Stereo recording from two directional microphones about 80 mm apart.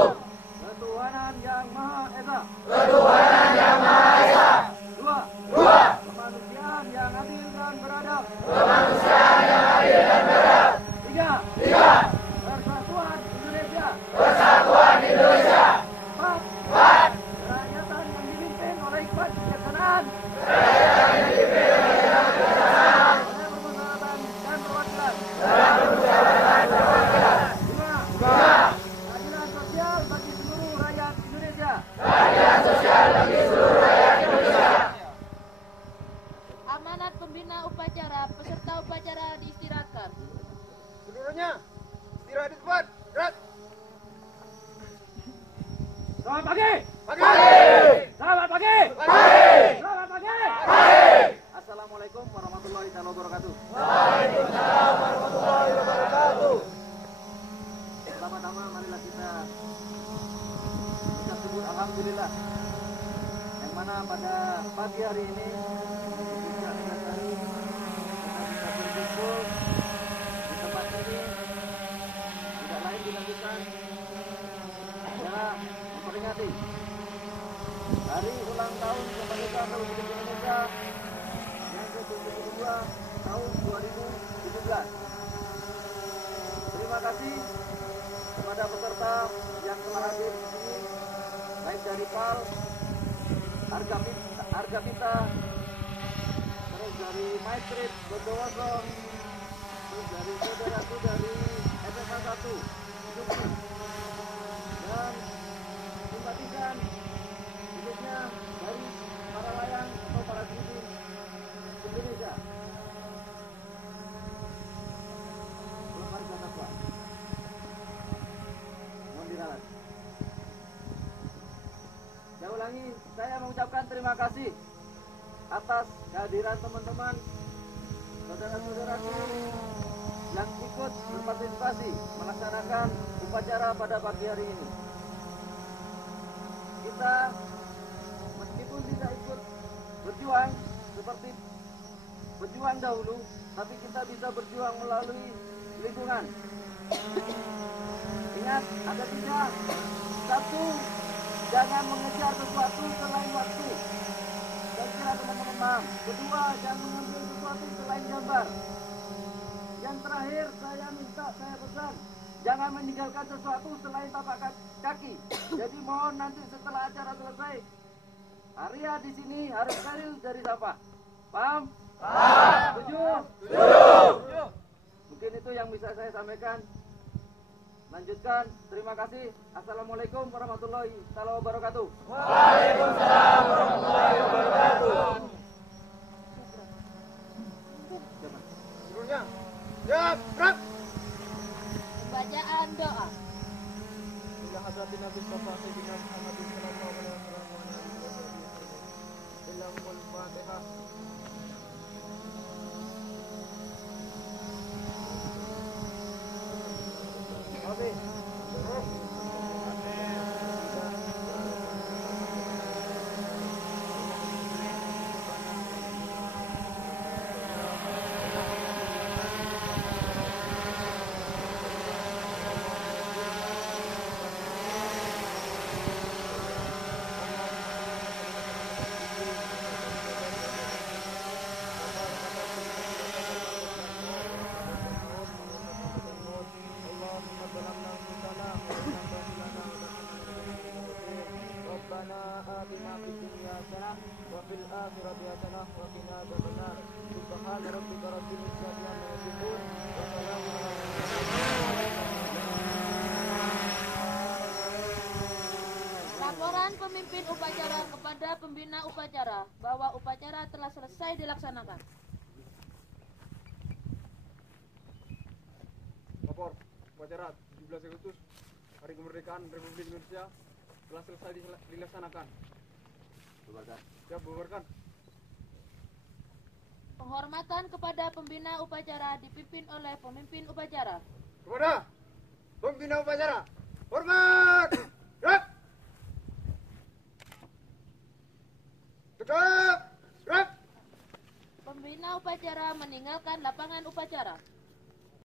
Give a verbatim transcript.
Ketuhanan Yang Maha Esa. Ketuhanan Yang Maha Esa. Dua. Dua. Kemanusiaan yang adil dan beradab. Kemanusiaan yang adil dan beradab. Tiga. Tiga. Persatuan Indonesia. Persatuan Indonesia. Empat. Empat. Kerakyatan yang dipimpin oleh hikmat kebijaksanaan. Kerakyatan yang dipimpin oleh hikmat kebijaksanaan. Dalam permusyawaratan dan perwakilan. Dalam permusyawaratan dan perwakilan. Lima. Lima. Keadilan sosial bagi seluruh rakyat Indonesia. Keadilan sosial bagi seluruh rakyat Indonesia. Amanat pembina upacara, peserta upacara diistirahatkan. Seluruhnya istirahat di tempat. Gerak. Selamat pagi. Pagi. Selamat pagi. Pagi. Selamat pagi. Pagi. Assalamualaikum warahmatullahi wabarakatuh. Waalaikumsalam warahmatullahi wabarakatuh. Pertama-tama marilah kita kita sebut alhamdulillah, yang mana pada pagi hari ini kita bisa berkumpul di tempat ini tidak lain dilakukan adalah memperingati hari ulang tahun kemerdekaan Republik Indonesia yang ke tujuh puluh dua tahun dua ribu tujuh belas. Terima kasih kepada peserta yang telah hadir di sini, baik dari P A L, Argapita, terus dari Maitrit, Bondowoso, terus dari saudaraku dari S M A satu, dan simpatisan khususnya dari para layang atau para pendidik Indonesia. Selamat datang, Pak. Mohon diralat. Saya ulangi, saya mengucapkan terima kasih atas kehadiran teman-teman, saudara-saudaraku yang ikut berpartisipasi melaksanakan upacara pada pagi hari ini. Kita meskipun tidak ikut berjuang seperti berjuang dahulu, tapi kita bisa berjuang melalui lingkungan. Ingat, ada tiga. Satu, jangan mengejar sesuatu selain waktu. Saya kira teman-teman paham. Kedua, jangan mengambil sesuatu selain gambar. Yang terakhir, saya minta, saya pesan, jangan meninggalkan sesuatu selain tapak kaki. Jadi mohon nanti setelah acara selesai, Arya di sini harus steril dari sampah. Paham? Paham. Setuju? Setuju. Mungkin itu yang bisa saya sampaikan. Lanjutkan. Terima kasih. Assalamualaikum warahmatullahi wabarakatuh. Waalaikumsalam warahmatullahi wabarakatuh. Seluruhnya. Siap, gerak. Pembacaan doa. Ya hadratin Nabi sallallahu alaihi wasallam. Dalam Al-Fatihah. Amin. آتنا في الدنيا حسنة وفي الآخرة حسنة وقنا عذاب النار سبحان ربك رب العزة عما يصفون وسلام على Laporan pemimpin upacara kepada pembina upacara bahwa upacara telah selesai dilaksanakan. Lapor upacara tujuh belas Agustus Hari Kemerdekaan Republik Indonesia telah selesai dilaksanakan. Bubarkan. Siap, bubarkan. Penghormatan kepada pembina upacara dipimpin oleh pemimpin upacara. Kepada pembina upacara, hormat. Gerak. Tegap. Gerak. Pembina upacara meninggalkan lapangan upacara.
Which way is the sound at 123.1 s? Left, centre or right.
Right.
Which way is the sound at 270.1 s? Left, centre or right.
Centre.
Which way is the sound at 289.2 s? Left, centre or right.
Centre.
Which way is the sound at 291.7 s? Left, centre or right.
Left.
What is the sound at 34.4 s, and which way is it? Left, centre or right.
Chatter, left.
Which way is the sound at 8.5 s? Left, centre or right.
Left.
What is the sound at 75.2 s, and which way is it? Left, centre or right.
Vehicle, right.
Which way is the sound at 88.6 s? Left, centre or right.
Right.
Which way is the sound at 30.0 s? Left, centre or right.
Left.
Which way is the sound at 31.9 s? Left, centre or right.
Left.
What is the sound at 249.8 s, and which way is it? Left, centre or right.
Vehicle, centre.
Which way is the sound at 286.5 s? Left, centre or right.
Left.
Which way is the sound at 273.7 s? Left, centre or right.
Centre.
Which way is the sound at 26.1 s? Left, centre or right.
Left.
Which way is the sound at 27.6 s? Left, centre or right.
Left.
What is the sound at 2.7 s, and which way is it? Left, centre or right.
Crowd, left.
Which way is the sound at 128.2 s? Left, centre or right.
Right.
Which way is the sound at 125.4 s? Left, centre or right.
Right.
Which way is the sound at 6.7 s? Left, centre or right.
Right.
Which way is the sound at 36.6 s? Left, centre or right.
Left.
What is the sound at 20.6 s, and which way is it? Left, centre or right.
Chant, left.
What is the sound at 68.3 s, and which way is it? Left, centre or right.
Vehicle, right.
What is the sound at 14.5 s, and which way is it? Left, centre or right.
Crowd, left.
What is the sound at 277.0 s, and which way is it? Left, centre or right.
A woman's voice, left.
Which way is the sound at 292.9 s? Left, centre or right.
Left.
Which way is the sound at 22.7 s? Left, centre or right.
Left.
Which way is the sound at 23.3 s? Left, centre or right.
Centre.